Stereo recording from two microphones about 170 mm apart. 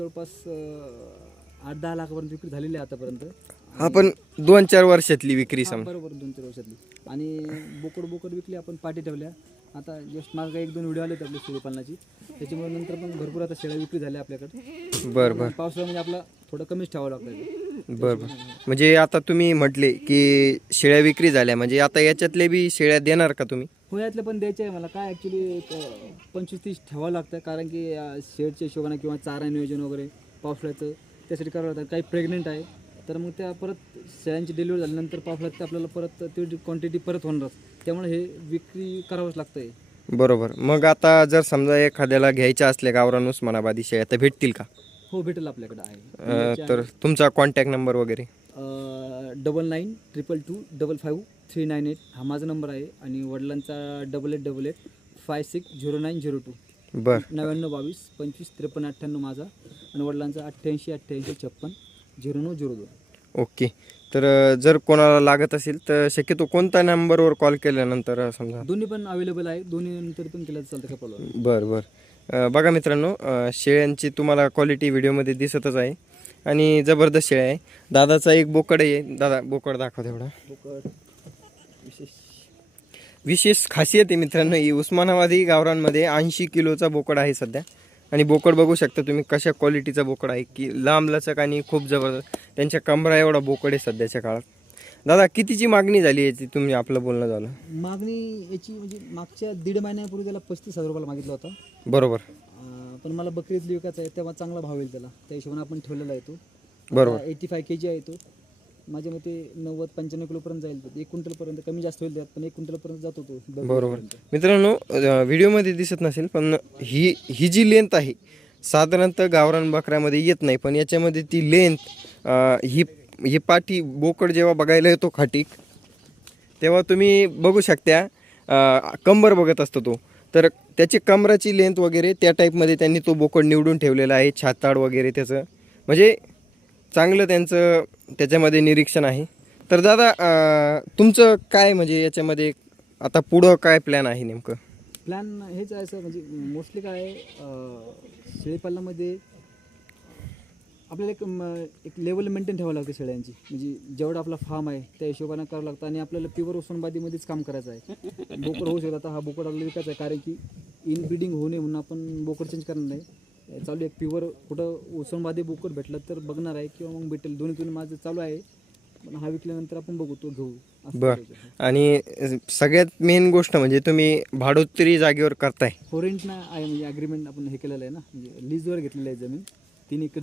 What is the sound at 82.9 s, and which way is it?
Speech, 15° left (ahead or behind).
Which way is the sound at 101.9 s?
5° left (ahead or behind).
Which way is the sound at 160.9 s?
25° left (ahead or behind).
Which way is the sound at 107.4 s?
35° left (ahead or behind).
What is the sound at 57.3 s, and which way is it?
Speech, centre (ahead or behind).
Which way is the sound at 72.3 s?
10° left (ahead or behind).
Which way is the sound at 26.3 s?
Centre (ahead or behind).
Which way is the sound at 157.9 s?
Centre (ahead or behind).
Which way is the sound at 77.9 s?
35° left (ahead or behind).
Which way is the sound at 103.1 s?
40° left (ahead or behind).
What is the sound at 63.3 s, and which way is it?
Speech, 15° left (ahead or behind).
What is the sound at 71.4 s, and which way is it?
Speech, 30° left (ahead or behind).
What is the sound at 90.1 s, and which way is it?
Speech, 5° left (ahead or behind).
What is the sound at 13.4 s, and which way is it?
Speech, 10° left (ahead or behind).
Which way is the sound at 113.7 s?
Centre (ahead or behind).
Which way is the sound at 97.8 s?
40° left (ahead or behind).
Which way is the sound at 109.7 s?
30° left (ahead or behind).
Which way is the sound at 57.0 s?
15° left (ahead or behind).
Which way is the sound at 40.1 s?
20° left (ahead or behind).